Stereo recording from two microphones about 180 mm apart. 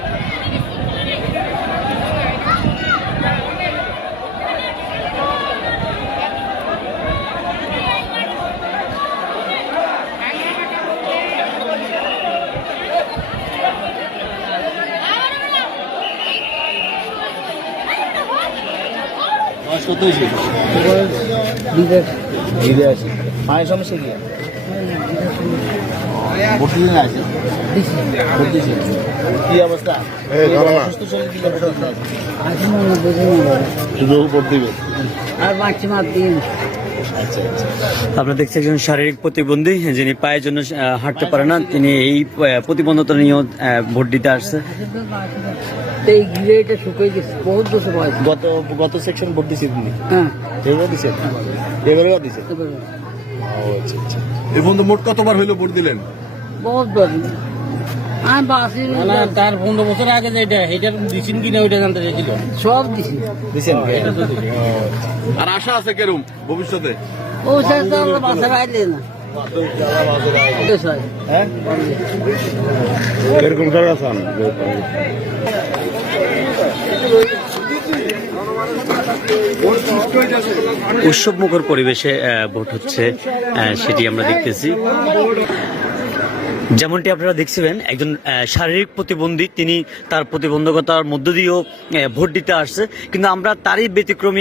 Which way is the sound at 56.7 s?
15° right (ahead or behind).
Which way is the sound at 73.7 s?
25° right (ahead or behind).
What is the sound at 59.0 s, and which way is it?
Speech, 20° right (ahead or behind).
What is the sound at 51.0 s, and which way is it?
Speech, 50° right (ahead or behind).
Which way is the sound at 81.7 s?
Centre (ahead or behind).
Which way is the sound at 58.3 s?
10° right (ahead or behind).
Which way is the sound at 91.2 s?
10° left (ahead or behind).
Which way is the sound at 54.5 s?
15° left (ahead or behind).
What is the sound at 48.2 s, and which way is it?
Speech, 50° right (ahead or behind).